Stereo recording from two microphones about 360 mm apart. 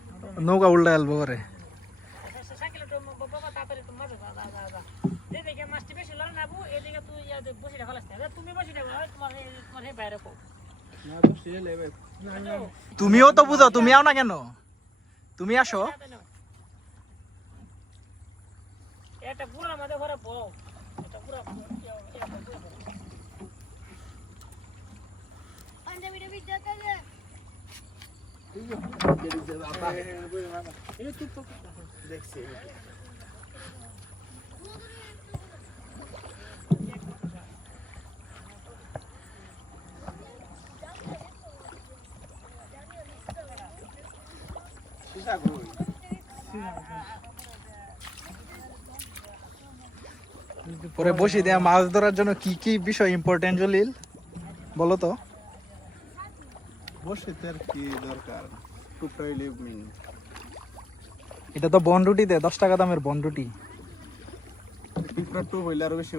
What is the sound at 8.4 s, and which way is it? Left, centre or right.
Speech, left.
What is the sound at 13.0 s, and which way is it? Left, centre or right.
A man's voice, centre.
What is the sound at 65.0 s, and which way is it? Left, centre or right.
Speech, centre.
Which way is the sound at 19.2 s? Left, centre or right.
Centre.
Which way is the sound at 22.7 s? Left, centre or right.
Right.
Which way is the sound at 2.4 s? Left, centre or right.
Left.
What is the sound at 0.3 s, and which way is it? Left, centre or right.
A man's voice, centre.